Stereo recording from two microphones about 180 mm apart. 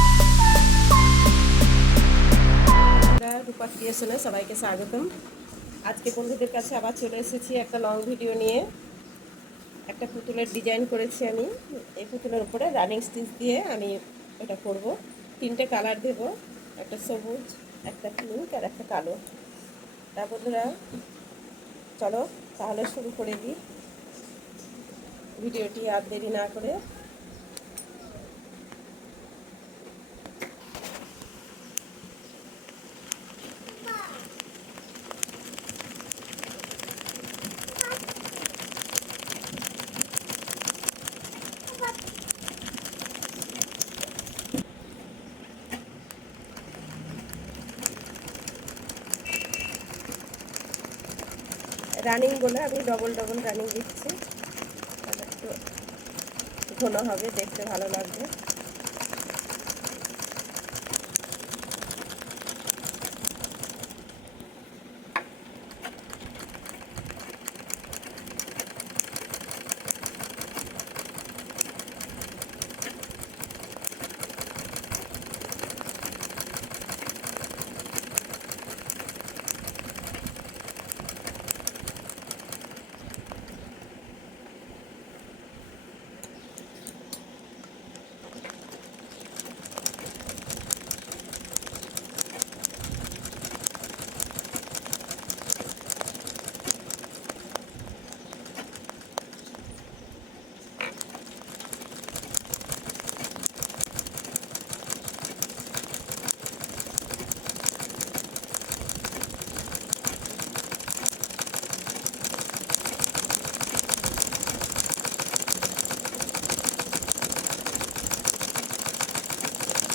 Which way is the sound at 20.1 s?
Centre (ahead or behind).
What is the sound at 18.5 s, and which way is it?
Speech, 15° left (ahead or behind).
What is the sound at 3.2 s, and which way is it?
A woman's voice, 35° left (ahead or behind).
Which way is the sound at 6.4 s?
35° left (ahead or behind).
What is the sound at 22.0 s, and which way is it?
A woman's voice, centre (ahead or behind).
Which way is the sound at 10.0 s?
30° left (ahead or behind).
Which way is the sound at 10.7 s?
20° left (ahead or behind).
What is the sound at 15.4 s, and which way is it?
Speech, 25° left (ahead or behind).